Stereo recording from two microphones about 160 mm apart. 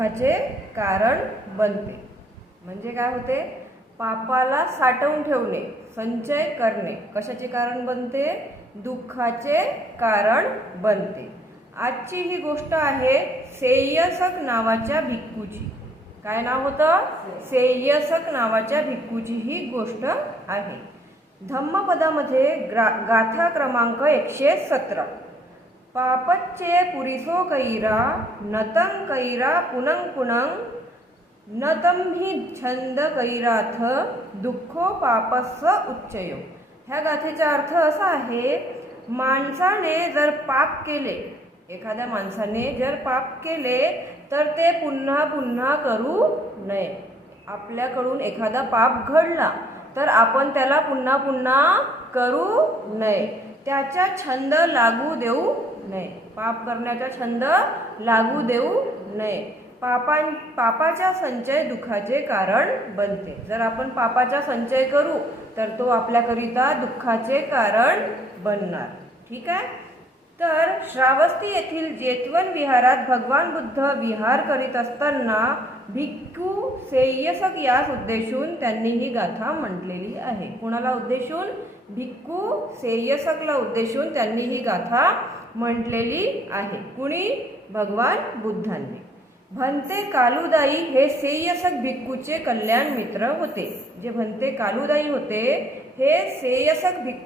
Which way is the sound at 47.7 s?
15° right (ahead or behind).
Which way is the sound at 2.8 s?
15° right (ahead or behind).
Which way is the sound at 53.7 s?
15° right (ahead or behind).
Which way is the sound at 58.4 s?
15° right (ahead or behind).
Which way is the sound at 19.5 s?
15° right (ahead or behind).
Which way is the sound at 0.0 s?
15° right (ahead or behind).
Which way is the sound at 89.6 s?
15° right (ahead or behind).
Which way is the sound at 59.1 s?
15° right (ahead or behind).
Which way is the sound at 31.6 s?
15° right (ahead or behind).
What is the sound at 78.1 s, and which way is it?
A woman's voice, 15° right (ahead or behind).